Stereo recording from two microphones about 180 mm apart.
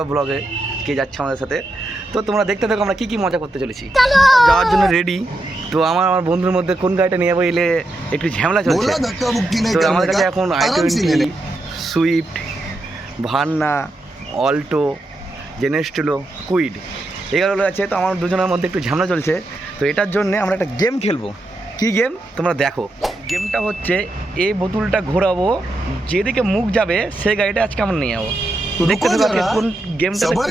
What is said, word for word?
ব্লগে কে যাচ্ছে আমাদের সাথে, তো তোমরা দেখতে থাকো আমরা কী কী মজা করতে চলেছি। যাওয়ার জন্য রেডি। তো আমার আমার বন্ধুর মধ্যে কোন গাড়িটা নিয়ে যাবো এলে একটু ঝামেলা চলছে। তো আমাদের কাছে এখন I twenty, Swift, Verna, Alto, জেনেস্টুলো, Kwid এগুলো আছে। তো আমার দুজনের মধ্যে একটু ঝামেলা চলছে। তো এটার জন্য আমরা একটা গেম খেলবো। কি গেম তোমরা দেখো। গেমটা হচ্ছে এই বোতলটা ঘোরাবো, যেদিকে মুখ যাবে সেই গাড়িটা আজকে আমরা নিয়ে যাবো। দেখতে থাকো কোন গেমটা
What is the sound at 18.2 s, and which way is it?
Speech, centre (ahead or behind).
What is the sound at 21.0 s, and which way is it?
Speech, 35° left (ahead or behind).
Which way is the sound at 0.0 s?
15° right (ahead or behind).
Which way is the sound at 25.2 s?
5° left (ahead or behind).